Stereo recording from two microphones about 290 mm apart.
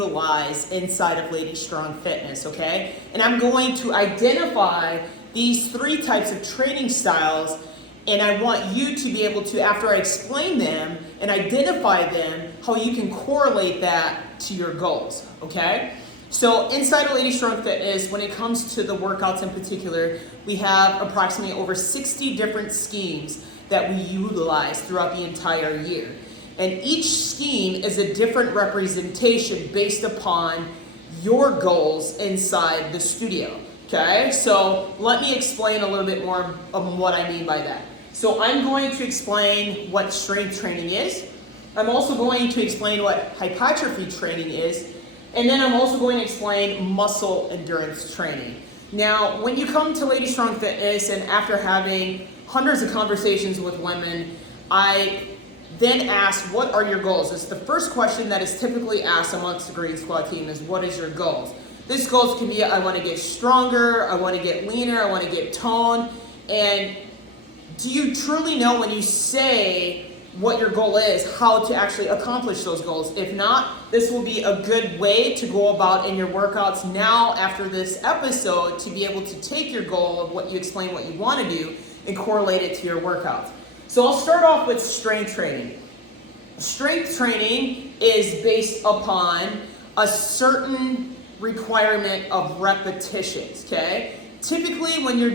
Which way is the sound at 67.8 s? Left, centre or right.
Centre.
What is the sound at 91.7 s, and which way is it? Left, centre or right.
A man's voice, centre.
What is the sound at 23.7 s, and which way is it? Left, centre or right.
Speech, centre.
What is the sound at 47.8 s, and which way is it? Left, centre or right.
A man's voice, centre.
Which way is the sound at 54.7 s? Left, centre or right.
Centre.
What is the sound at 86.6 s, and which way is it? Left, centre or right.
A man's voice, centre.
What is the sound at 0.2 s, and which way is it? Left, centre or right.
A woman's voice, centre.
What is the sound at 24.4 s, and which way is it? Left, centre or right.
A woman's voice, centre.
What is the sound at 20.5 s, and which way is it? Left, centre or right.
A woman's voice, centre.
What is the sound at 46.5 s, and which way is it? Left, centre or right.
A woman's voice, centre.